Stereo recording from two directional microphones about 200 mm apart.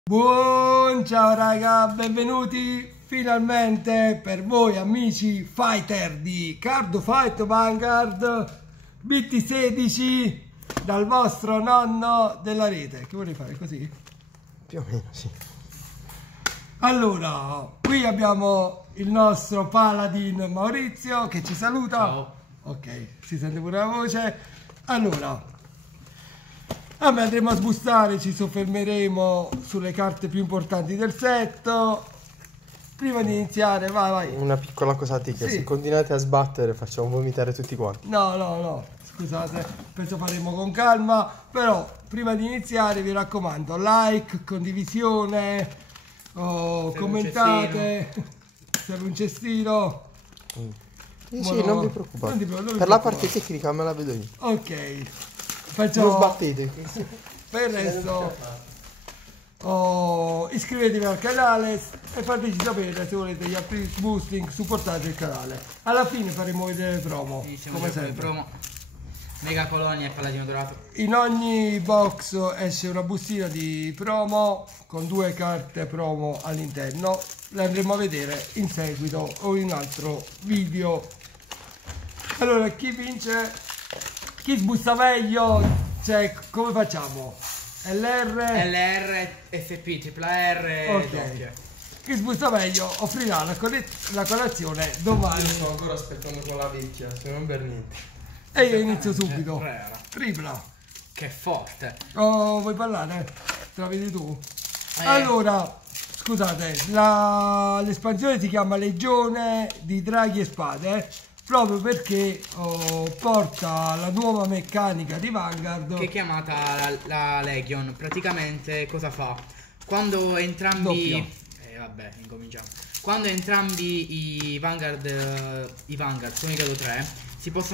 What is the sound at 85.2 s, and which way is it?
Speech, 10° right (ahead or behind).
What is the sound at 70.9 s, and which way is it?
Speech, 10° right (ahead or behind).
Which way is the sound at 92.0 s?
5° right (ahead or behind).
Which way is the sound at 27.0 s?
5° right (ahead or behind).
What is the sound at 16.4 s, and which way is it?
Speech, 10° right (ahead or behind).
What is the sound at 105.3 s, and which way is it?
Speech, 5° right (ahead or behind).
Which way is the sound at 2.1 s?
10° right (ahead or behind).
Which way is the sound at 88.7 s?
55° right (ahead or behind).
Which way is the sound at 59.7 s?
5° right (ahead or behind).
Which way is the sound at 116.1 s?
55° right (ahead or behind).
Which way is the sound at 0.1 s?
10° right (ahead or behind).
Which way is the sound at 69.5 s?
55° right (ahead or behind).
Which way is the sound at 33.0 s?
10° right (ahead or behind).